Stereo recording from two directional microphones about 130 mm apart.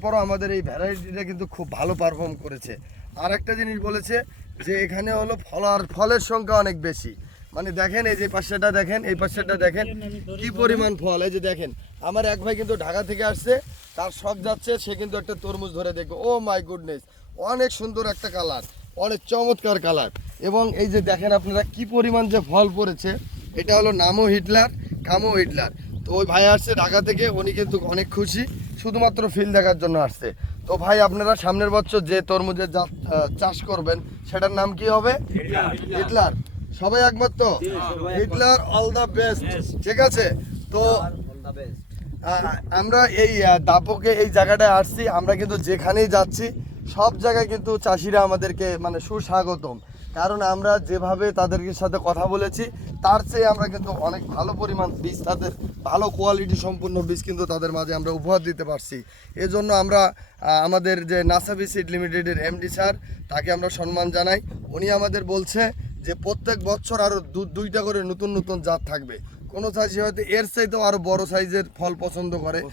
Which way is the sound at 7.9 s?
45° right (ahead or behind).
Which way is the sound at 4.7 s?
90° right.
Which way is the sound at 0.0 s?
50° right (ahead or behind).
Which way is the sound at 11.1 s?
90° right.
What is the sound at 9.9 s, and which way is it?
Speech, 55° left (ahead or behind).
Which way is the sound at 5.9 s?
25° right (ahead or behind).